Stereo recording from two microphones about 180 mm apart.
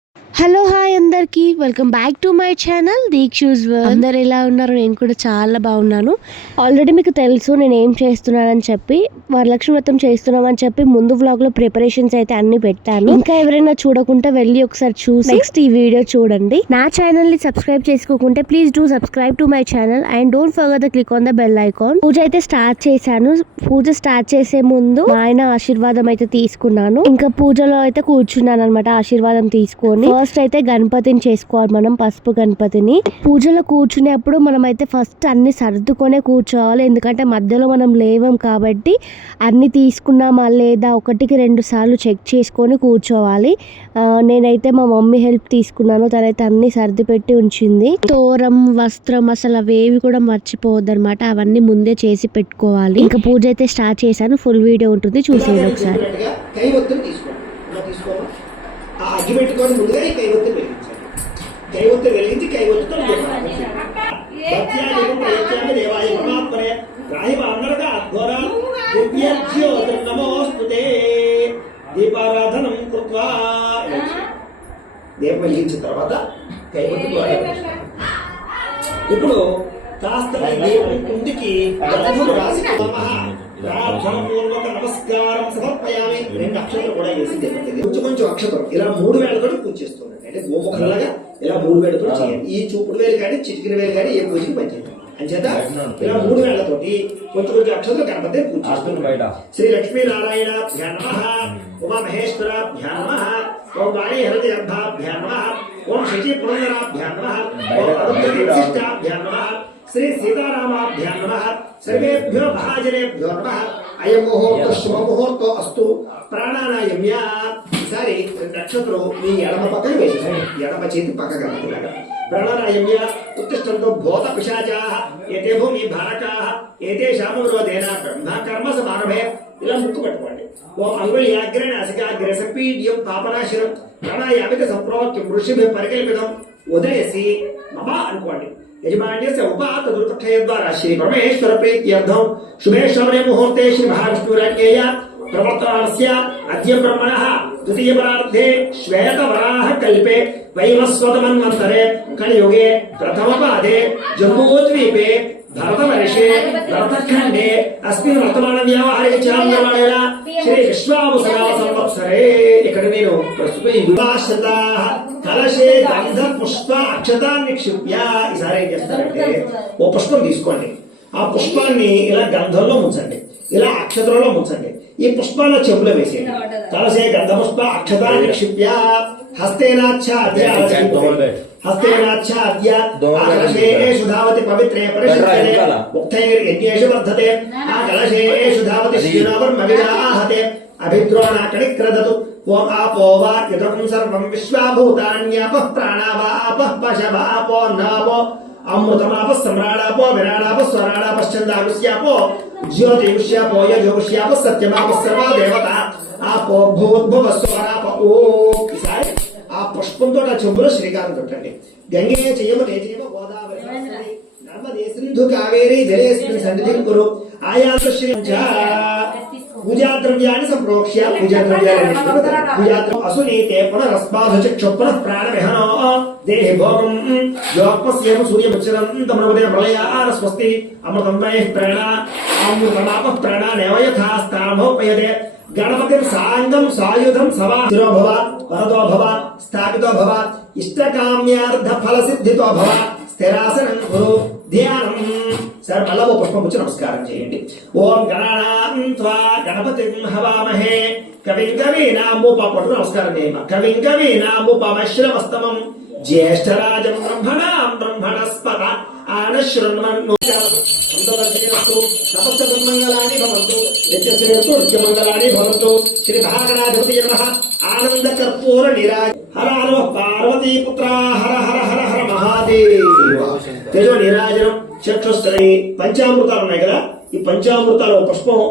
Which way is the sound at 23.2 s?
40° right (ahead or behind).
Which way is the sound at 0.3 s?
40° right (ahead or behind).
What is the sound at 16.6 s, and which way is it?
Speech, 55° right (ahead or behind).